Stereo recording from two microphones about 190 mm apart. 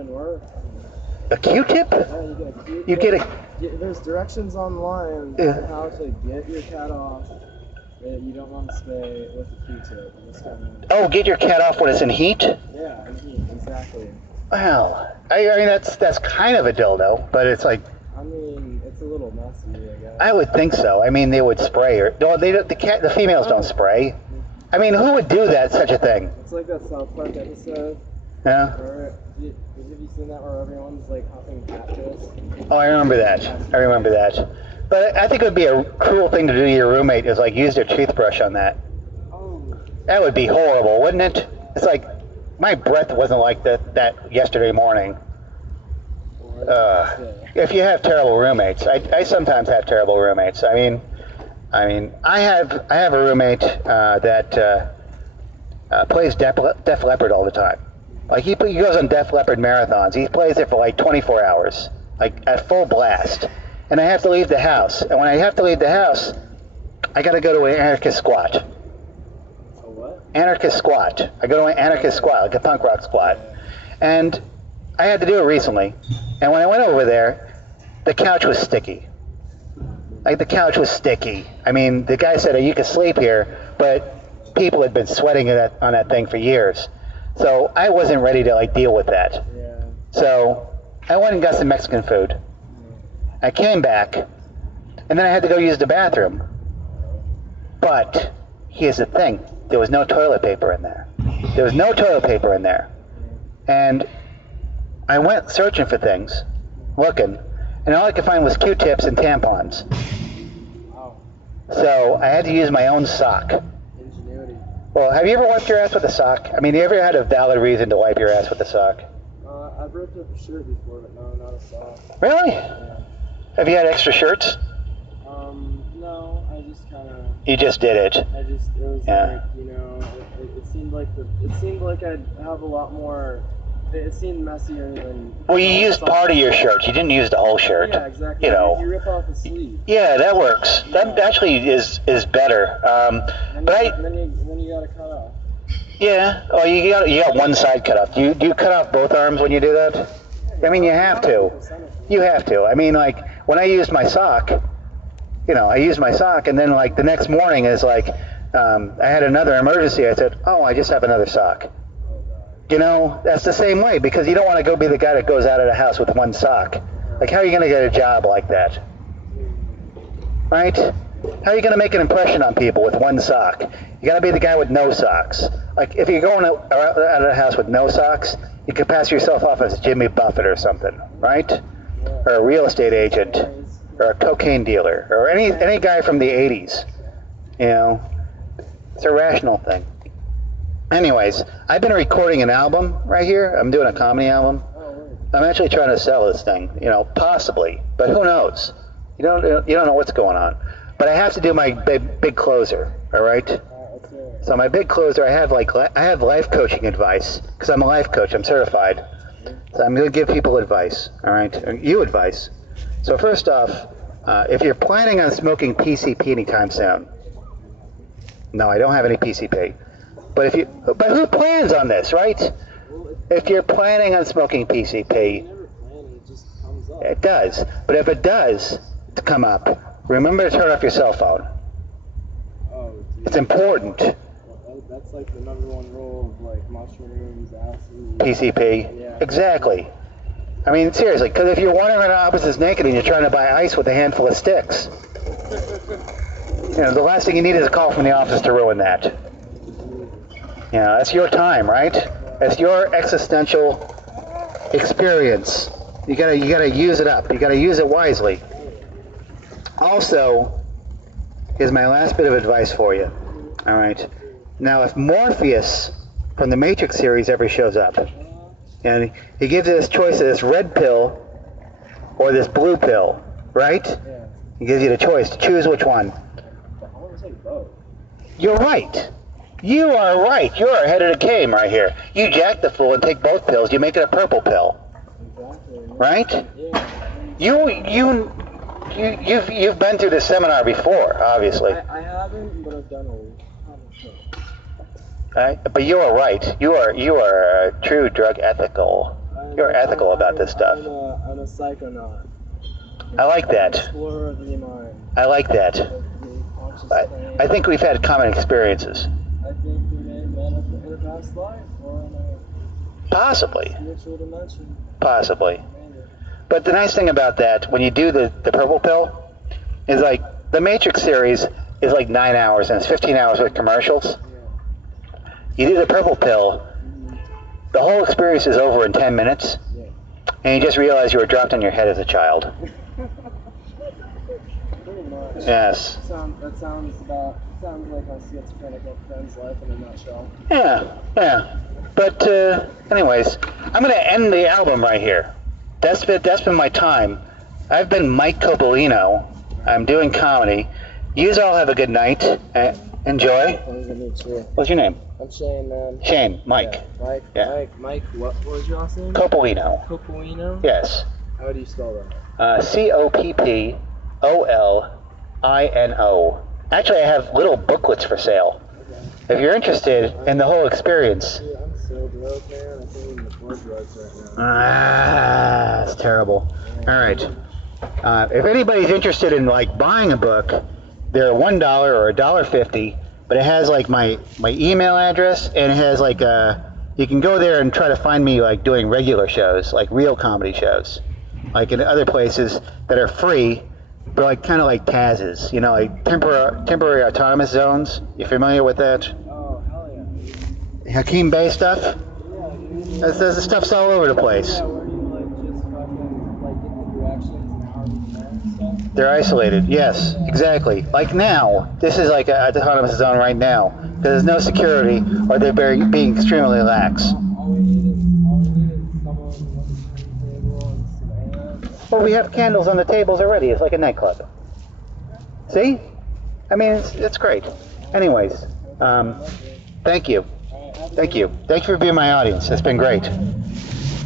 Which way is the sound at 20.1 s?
55° right (ahead or behind).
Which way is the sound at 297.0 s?
50° right (ahead or behind).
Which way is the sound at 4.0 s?
15° left (ahead or behind).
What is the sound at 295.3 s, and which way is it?
Speech, 50° right (ahead or behind).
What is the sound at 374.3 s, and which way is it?
Speech, 60° right (ahead or behind).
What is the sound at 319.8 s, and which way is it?
Speech, 50° right (ahead or behind).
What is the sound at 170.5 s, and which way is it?
A man's voice, 50° right (ahead or behind).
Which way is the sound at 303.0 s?
50° right (ahead or behind).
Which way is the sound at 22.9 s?
50° right (ahead or behind).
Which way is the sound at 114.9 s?
50° right (ahead or behind).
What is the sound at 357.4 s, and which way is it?
Speech, 10° left (ahead or behind).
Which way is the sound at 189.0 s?
50° right (ahead or behind).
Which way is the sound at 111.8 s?
50° right (ahead or behind).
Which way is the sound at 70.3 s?
55° right (ahead or behind).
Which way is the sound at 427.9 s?
50° right (ahead or behind).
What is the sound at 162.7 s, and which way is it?
A man's voice, 50° right (ahead or behind).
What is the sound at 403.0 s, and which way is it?
Speech, 50° right (ahead or behind).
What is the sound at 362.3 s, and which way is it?
A man's voice, 50° right (ahead or behind).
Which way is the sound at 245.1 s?
20° right (ahead or behind).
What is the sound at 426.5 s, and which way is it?
A man's voice, 45° right (ahead or behind).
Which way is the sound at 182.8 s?
55° right (ahead or behind).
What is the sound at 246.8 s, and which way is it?
Speech, 50° right (ahead or behind).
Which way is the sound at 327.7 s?
50° right (ahead or behind).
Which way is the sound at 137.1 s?
50° right (ahead or behind).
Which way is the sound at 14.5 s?
50° right (ahead or behind).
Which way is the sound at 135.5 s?
50° right (ahead or behind).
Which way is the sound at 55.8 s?
55° right (ahead or behind).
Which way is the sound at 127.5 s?
50° right (ahead or behind).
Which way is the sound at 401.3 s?
50° right (ahead or behind).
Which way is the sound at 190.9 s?
50° right (ahead or behind).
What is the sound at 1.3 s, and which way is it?
A man's voice, 50° right (ahead or behind).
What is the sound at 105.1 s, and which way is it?
A man's voice, 55° right (ahead or behind).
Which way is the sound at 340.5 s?
50° right (ahead or behind).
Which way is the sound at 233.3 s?
50° right (ahead or behind).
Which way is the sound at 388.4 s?
55° right (ahead or behind).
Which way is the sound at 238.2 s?
50° right (ahead or behind).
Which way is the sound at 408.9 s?
50° right (ahead or behind).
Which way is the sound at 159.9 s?
50° right (ahead or behind).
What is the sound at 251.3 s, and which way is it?
Speech, 50° right (ahead or behind).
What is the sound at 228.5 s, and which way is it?
Speech, 50° right (ahead or behind).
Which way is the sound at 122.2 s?
50° right (ahead or behind).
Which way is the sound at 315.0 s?
50° right (ahead or behind).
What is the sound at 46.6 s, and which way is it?
Speech, 55° right (ahead or behind).